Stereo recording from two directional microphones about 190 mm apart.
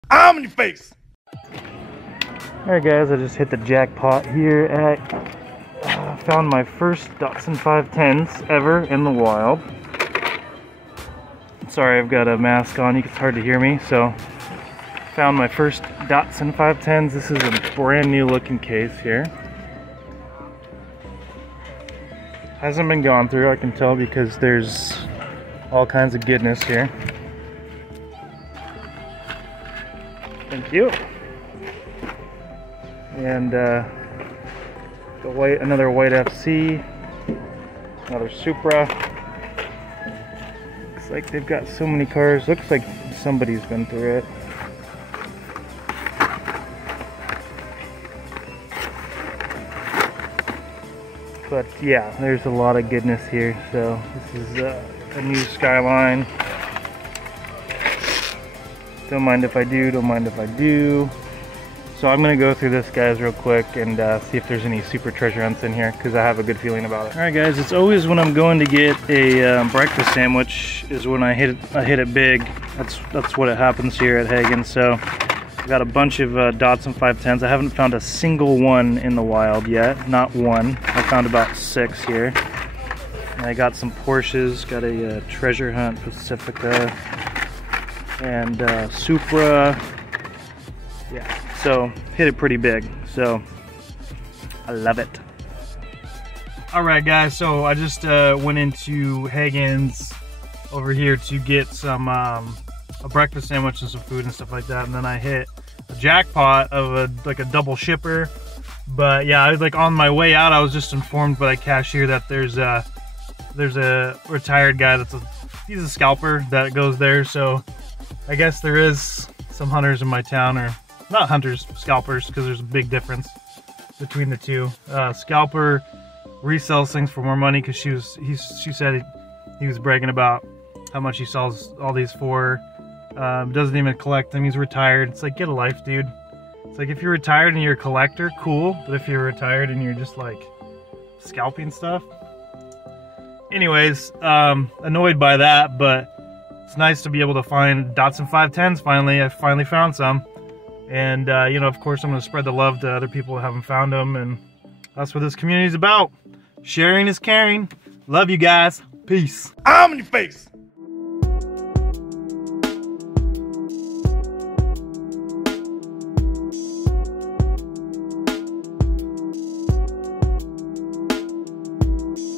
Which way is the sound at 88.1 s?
5° right (ahead or behind).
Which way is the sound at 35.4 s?
10° right (ahead or behind).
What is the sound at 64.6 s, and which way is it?
Speech, centre (ahead or behind).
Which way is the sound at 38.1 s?
5° right (ahead or behind).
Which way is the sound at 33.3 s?
5° right (ahead or behind).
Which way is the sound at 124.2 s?
15° right (ahead or behind).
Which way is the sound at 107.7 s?
Centre (ahead or behind).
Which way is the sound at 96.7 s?
Centre (ahead or behind).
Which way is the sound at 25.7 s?
25° right (ahead or behind).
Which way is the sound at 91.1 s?
5° right (ahead or behind).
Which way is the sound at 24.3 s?
20° right (ahead or behind).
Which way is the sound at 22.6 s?
15° right (ahead or behind).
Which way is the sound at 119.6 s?
Centre (ahead or behind).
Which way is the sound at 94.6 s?
Centre (ahead or behind).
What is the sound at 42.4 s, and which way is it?
Speech, 20° right (ahead or behind).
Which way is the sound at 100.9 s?
Centre (ahead or behind).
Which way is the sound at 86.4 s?
5° right (ahead or behind).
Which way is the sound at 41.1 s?
5° right (ahead or behind).